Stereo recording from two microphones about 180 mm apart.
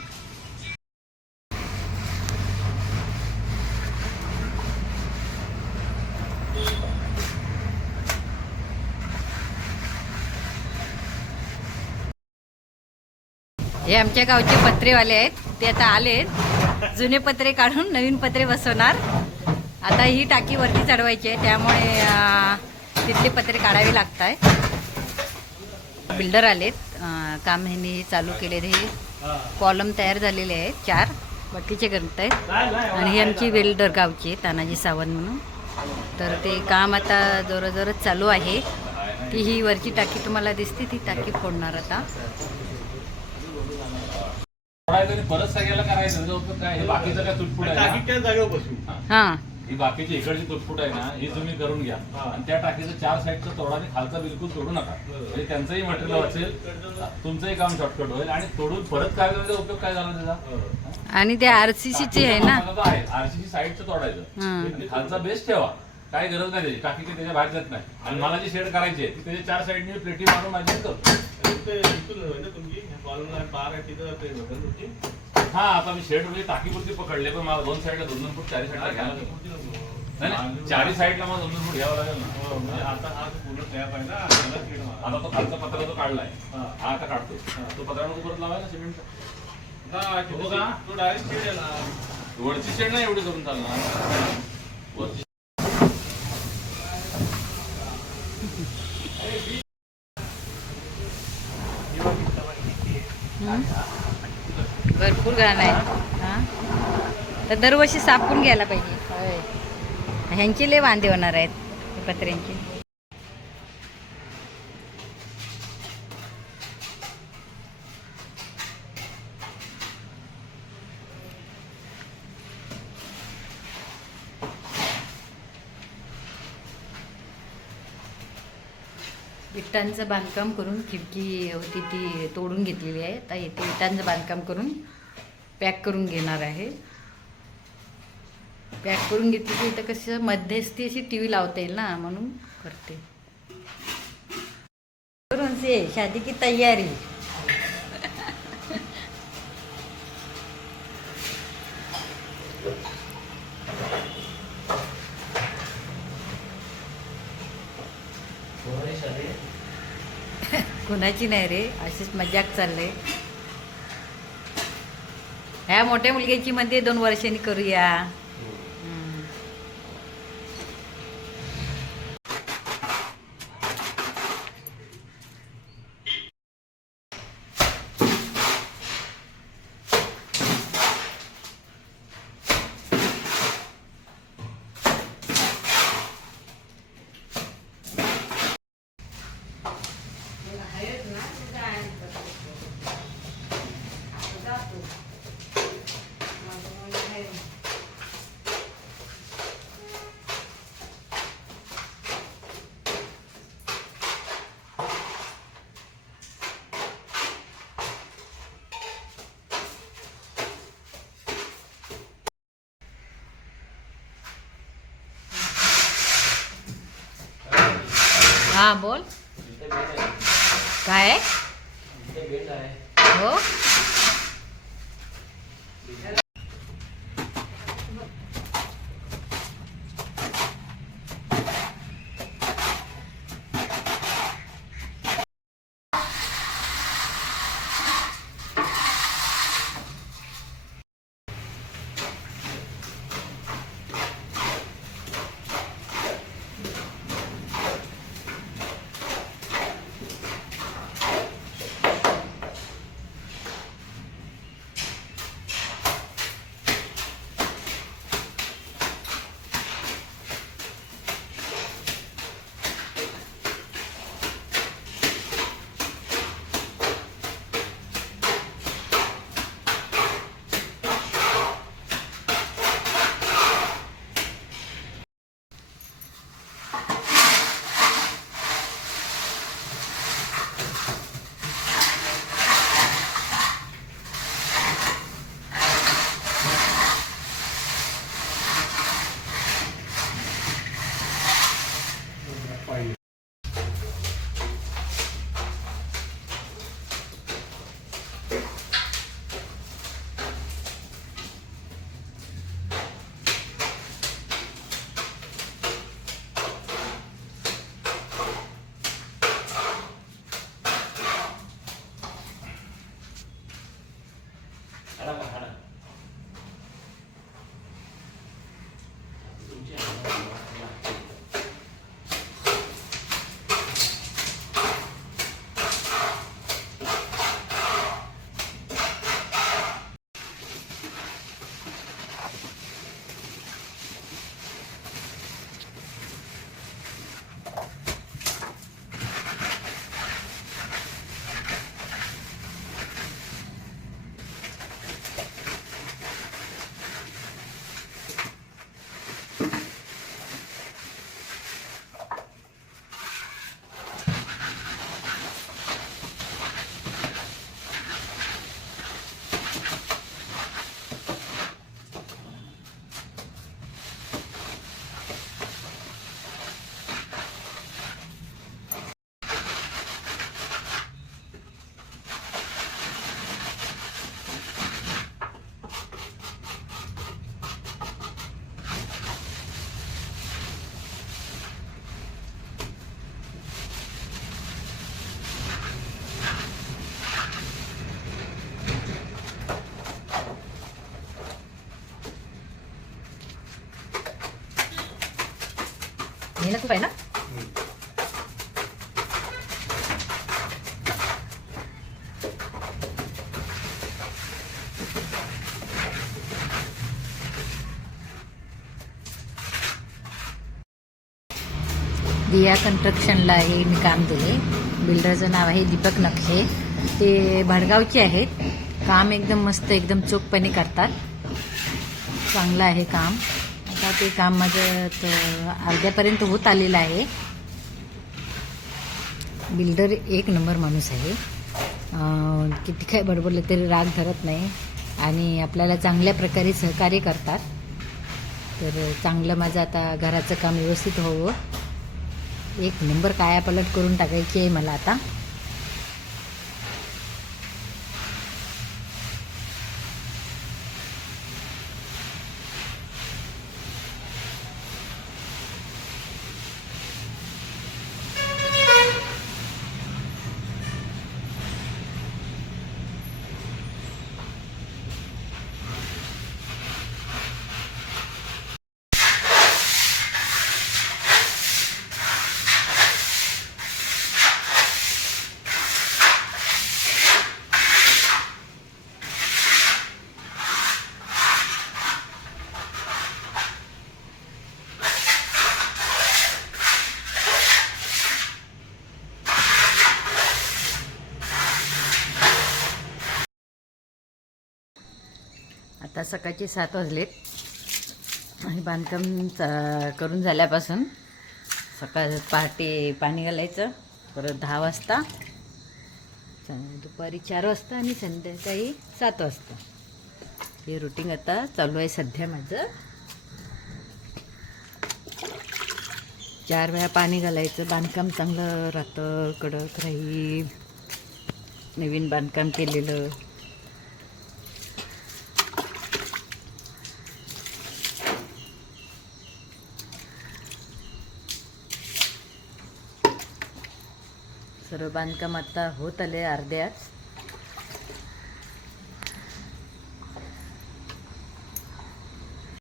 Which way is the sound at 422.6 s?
15° left (ahead or behind).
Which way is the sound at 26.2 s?
5° left (ahead or behind).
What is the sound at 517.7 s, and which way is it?
Speech, 35° left (ahead or behind).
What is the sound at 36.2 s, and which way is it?
Speech, centre (ahead or behind).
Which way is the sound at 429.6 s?
15° left (ahead or behind).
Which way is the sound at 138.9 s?
5° left (ahead or behind).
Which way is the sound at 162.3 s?
15° left (ahead or behind).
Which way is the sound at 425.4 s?
20° left (ahead or behind).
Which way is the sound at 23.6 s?
15° left (ahead or behind).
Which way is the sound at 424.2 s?
15° left (ahead or behind).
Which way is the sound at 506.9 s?
45° left (ahead or behind).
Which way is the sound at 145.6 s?
5° right (ahead or behind).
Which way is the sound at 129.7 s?
10° left (ahead or behind).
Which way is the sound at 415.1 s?
15° left (ahead or behind).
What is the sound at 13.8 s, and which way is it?
A woman's voice, 5° left (ahead or behind).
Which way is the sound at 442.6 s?
20° left (ahead or behind).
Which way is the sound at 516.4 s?
55° left (ahead or behind).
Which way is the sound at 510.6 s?
30° left (ahead or behind).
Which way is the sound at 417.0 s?
15° left (ahead or behind).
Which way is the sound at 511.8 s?
55° left (ahead or behind).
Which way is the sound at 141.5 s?
Centre (ahead or behind).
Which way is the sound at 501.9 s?
30° left (ahead or behind).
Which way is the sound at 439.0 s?
20° left (ahead or behind).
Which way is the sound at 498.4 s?
15° left (ahead or behind).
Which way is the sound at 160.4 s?
10° left (ahead or behind).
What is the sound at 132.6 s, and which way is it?
Speech, 5° left (ahead or behind).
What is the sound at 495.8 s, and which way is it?
Speech, 10° left (ahead or behind).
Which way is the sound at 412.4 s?
15° left (ahead or behind).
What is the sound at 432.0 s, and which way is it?
A woman's voice, 20° left (ahead or behind).